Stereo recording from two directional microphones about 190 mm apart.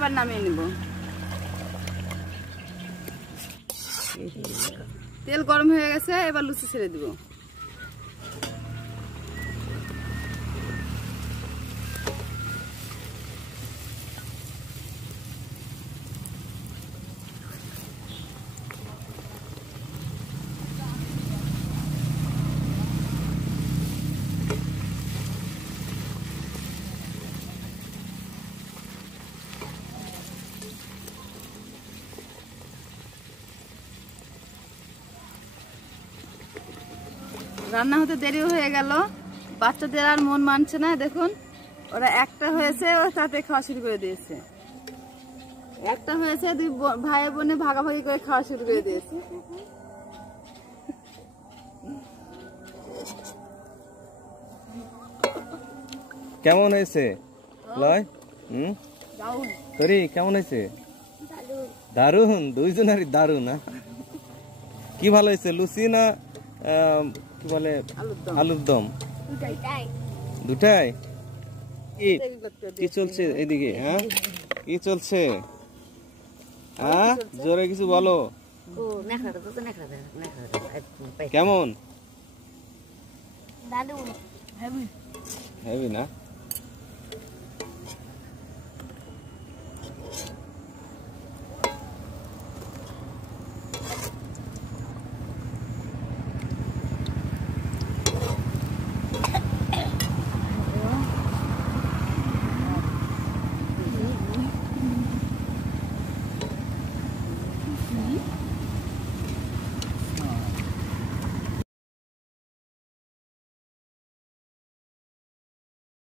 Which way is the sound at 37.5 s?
Centre (ahead or behind).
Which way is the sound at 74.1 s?
25° right (ahead or behind).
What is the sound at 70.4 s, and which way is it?
Speech, 50° left (ahead or behind).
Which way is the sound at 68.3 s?
50° left (ahead or behind).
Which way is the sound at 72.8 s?
45° left (ahead or behind).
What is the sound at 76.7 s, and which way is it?
Speech, 40° left (ahead or behind).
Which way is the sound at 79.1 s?
45° right (ahead or behind).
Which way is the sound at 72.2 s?
25° left (ahead or behind).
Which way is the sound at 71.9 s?
45° left (ahead or behind).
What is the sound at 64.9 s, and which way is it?
Speech, 50° left (ahead or behind).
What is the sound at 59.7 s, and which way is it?
Speech, 50° left (ahead or behind).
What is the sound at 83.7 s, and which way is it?
Speech, 5° left (ahead or behind).